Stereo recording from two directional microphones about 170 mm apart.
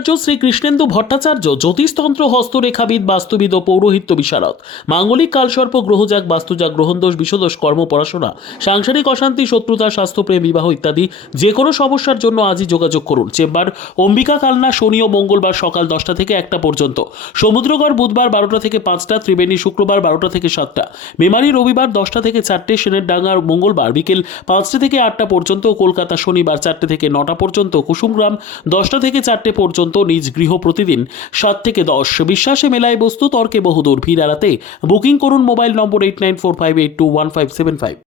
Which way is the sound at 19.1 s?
50° left (ahead or behind).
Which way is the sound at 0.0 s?
30° left (ahead or behind).